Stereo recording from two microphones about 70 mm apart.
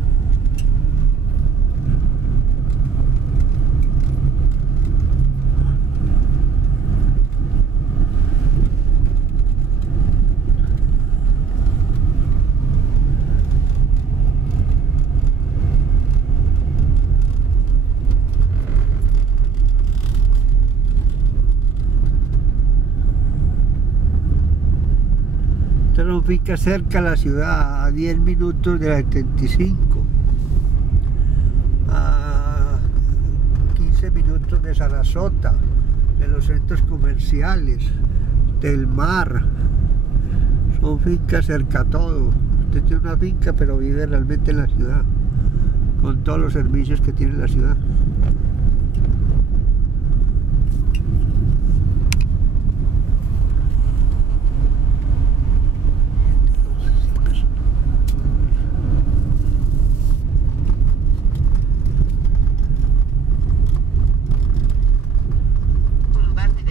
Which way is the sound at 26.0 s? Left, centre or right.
Centre.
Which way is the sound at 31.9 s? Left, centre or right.
Centre.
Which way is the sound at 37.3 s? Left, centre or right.
Centre.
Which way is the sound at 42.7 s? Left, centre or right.
Centre.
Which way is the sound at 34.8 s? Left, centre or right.
Centre.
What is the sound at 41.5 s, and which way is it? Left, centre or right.
Speech, centre.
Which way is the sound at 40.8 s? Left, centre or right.
Centre.